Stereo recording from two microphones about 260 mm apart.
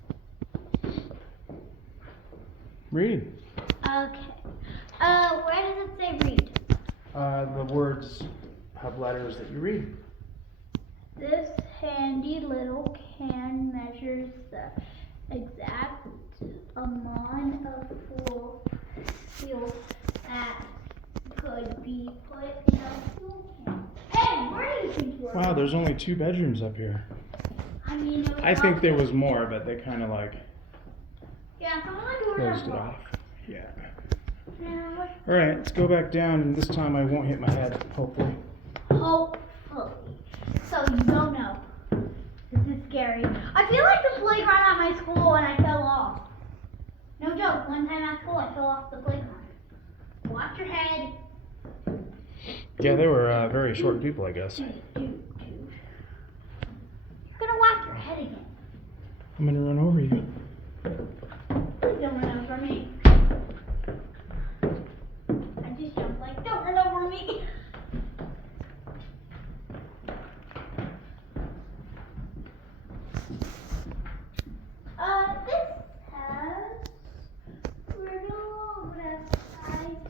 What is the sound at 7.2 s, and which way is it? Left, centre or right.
Speech, centre.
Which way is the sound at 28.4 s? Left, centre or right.
Left.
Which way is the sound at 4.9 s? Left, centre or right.
Left.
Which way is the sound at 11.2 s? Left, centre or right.
Left.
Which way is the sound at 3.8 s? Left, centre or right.
Left.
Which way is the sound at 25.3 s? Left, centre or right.
Left.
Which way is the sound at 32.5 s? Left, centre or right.
Left.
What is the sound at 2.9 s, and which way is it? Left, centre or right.
Speech, centre.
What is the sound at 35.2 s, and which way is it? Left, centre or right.
Speech, left.